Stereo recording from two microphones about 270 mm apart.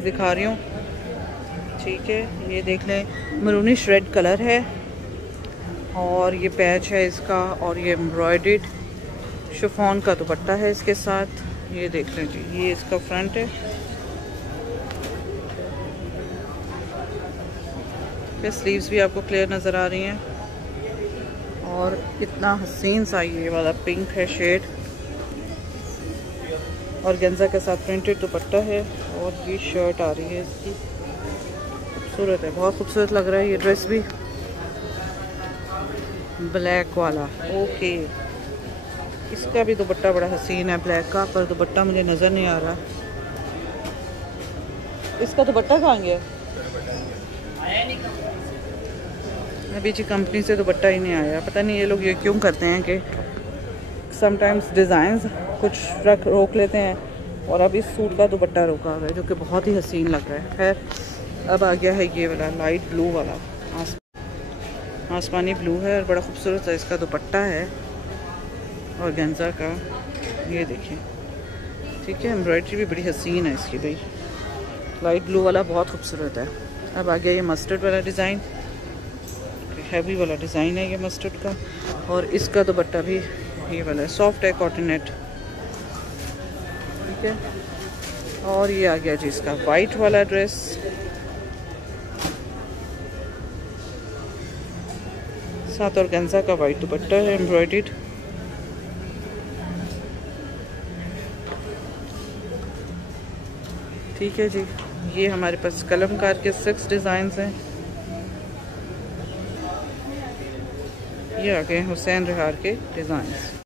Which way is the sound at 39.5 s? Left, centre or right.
Centre.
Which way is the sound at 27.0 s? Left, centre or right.
Centre.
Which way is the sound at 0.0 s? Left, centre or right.
Centre.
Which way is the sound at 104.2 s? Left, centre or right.
Centre.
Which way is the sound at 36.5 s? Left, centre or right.
Centre.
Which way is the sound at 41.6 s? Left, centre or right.
Right.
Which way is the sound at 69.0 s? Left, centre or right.
Centre.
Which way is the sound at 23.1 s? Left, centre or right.
Centre.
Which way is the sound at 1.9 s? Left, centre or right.
Centre.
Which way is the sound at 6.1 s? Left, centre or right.
Centre.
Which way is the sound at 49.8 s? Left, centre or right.
Centre.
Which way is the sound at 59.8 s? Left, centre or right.
Centre.